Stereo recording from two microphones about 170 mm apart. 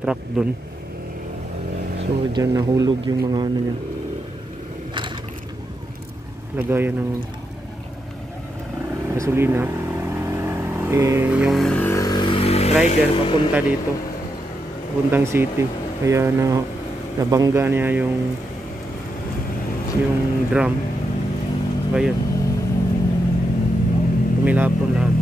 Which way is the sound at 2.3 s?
25° right (ahead or behind).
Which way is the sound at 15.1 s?
15° right (ahead or behind).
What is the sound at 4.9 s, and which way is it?
Mechanisms, 30° right (ahead or behind).